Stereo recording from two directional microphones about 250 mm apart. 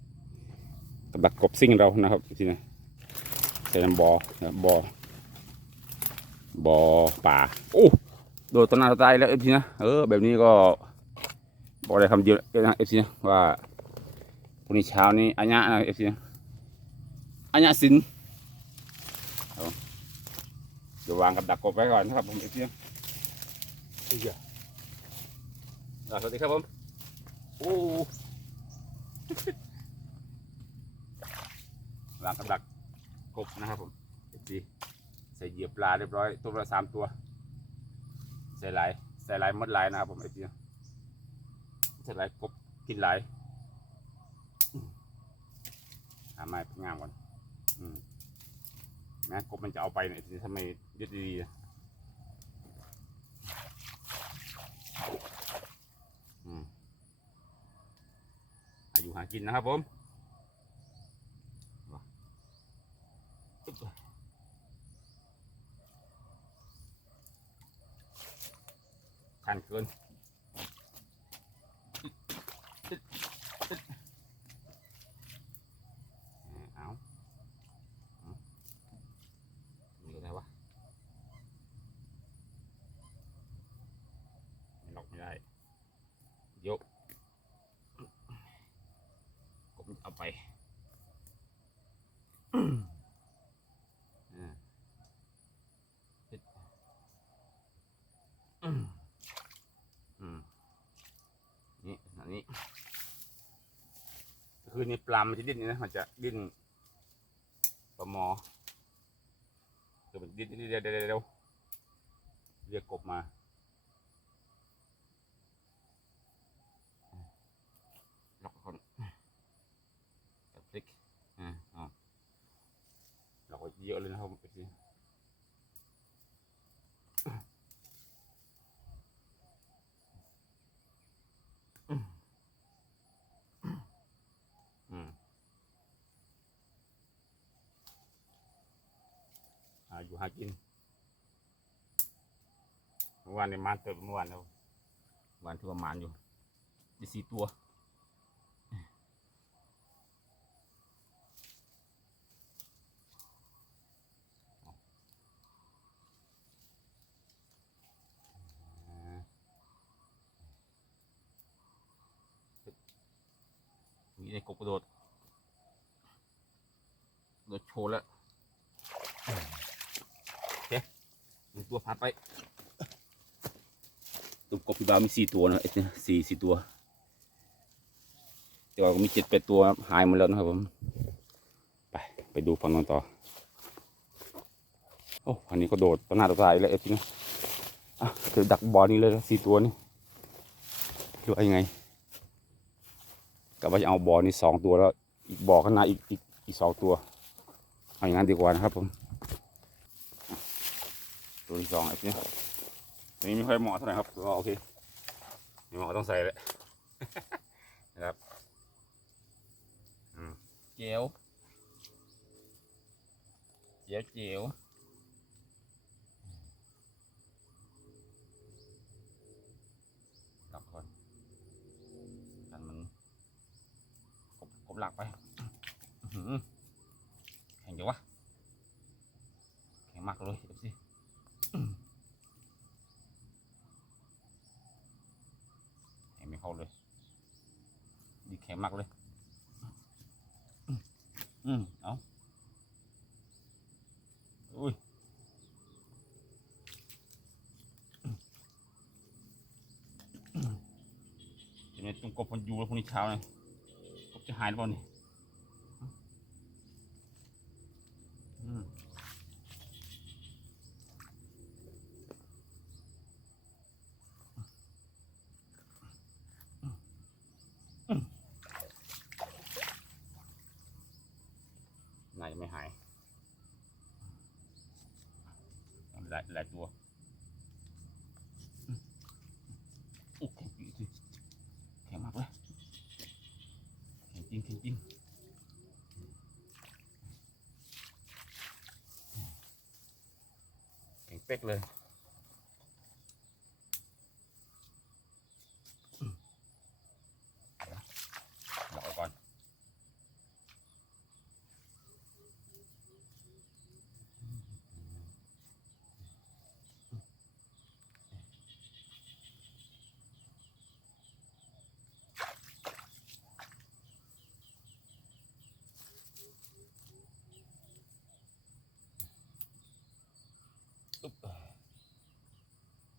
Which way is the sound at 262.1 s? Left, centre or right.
Centre.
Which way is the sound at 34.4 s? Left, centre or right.
Centre.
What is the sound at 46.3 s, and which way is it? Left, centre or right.
Speech, centre.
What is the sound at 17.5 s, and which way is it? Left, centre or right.
Speech, right.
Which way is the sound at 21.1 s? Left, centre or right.
Centre.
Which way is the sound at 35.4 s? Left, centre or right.
Centre.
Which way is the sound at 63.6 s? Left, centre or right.
Centre.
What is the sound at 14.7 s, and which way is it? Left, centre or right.
Speech, centre.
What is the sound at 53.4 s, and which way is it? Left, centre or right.
Drip, centre.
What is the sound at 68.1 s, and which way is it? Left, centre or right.
Squish, centre.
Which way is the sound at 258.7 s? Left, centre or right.
Centre.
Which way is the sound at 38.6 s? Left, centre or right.
Centre.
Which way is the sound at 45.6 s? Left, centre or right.
Right.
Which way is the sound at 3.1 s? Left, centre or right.
Centre.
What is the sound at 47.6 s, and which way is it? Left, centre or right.
Cricket, centre.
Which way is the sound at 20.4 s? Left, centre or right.
Right.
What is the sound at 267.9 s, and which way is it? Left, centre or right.
Splash, centre.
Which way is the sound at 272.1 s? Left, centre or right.
Centre.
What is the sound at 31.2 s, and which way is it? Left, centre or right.
Whip, centre.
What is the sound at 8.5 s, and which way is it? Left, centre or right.
Speech, centre.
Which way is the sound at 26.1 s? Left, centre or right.
Centre.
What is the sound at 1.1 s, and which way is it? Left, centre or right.
Speech, right.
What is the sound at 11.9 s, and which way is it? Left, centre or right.
Speech, centre.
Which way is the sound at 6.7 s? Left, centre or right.
Right.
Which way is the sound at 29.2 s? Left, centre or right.
Centre.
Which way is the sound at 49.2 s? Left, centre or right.
Centre.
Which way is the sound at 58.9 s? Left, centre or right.
Centre.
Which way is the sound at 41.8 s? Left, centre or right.
Centre.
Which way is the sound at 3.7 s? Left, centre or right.
Right.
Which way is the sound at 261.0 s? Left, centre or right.
Centre.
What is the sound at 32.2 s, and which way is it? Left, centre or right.
Speech, centre.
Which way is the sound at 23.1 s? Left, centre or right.
Right.